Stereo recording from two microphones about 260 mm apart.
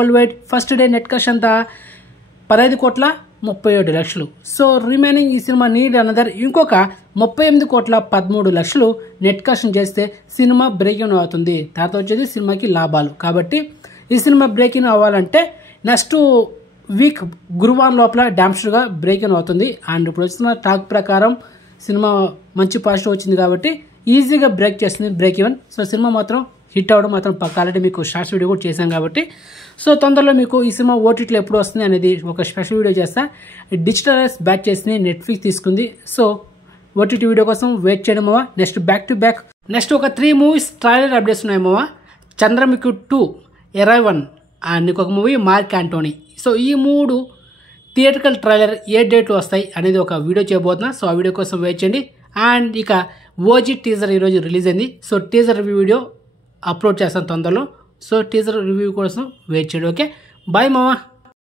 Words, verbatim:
World wide first day net collection అంతా పదహైదు కోట్ల ముప్పై ఏడు లక్షలు. సో రిమైనింగ్ ఈ సినిమా నీడ్ అనదర్ ఇంకొక ముప్పై ఎనిమిది కోట్ల పదమూడు లక్షలు నెట్ కలెక్షన్ చేస్తే సినిమా బ్రేక్ ఇన్ అవుతుంది. తర్వాత వచ్చేది సినిమాకి లాభాలు. కాబట్టి ఈ సినిమా బ్రేక్ ఇన్ అవ్వాలంటే నెక్స్ట్ వీక్ గురువారం లోపల డామ్స్టర్గా బ్రేక్ ఇన్ అవుతుంది. అండ్ ఇప్పుడు వచ్చిన టాక్ ప్రకారం సినిమా మంచి పాజిటివ్ వచ్చింది కాబట్టి ఈజీగా బ్రేక్ చేస్తుంది బ్రేక్ ఈవెన్. సో సినిమా మాత్రం హిట్ అవ్వడం మాత్రం పక్క. ఆల్రెడీ మీకు షార్ట్స్ వీడియో కూడా చేశాం కాబట్టి సో తొందరలో మీకు ఈ సినిమా ఓటీటీలో ఎప్పుడు వస్తుంది అనేది ఒక స్పెషల్ వీడియో చేస్తా. డిజిటల్ రైట్స్ బ్యాక్ చేసి నెట్ఫ్లిక్స్ తీసుకుంది. సో ఓటీటీ వీడియో కోసం వెయిట్ చేయడం మావా. Next back to back next ఒక త్రీ మూవీస్ ట్రైలర్ అప్డేట్స్ ఉన్నాయి మావా. చంద్రముఖి టూ, ఎరైవన్ అండ్ ఇంకొక మూవీ మార్క్ యాంటోనీ. సో ఈ మూడు థియేటర్కల్ ట్రైలర్ ఏ డేట్లు వస్తాయి అనేది ఒక వీడియో చేయబోతున్నా. సో ఆ వీడియో కోసం వెయిట్ చేయండి. అండ్ ఇక ఓజీ టీజర్ ఈరోజు రిలీజ్ అయింది. So teaser review video upload చేస్తాను తొందరలో. సో టీజర్ రివ్యూ కోసం వెయిట్ చేయండి. ఓకే బాయ్ మావా.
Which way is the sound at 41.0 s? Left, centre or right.
Centre.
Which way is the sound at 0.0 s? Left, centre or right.
Centre.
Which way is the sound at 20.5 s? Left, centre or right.
Centre.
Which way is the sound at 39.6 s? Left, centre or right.
Centre.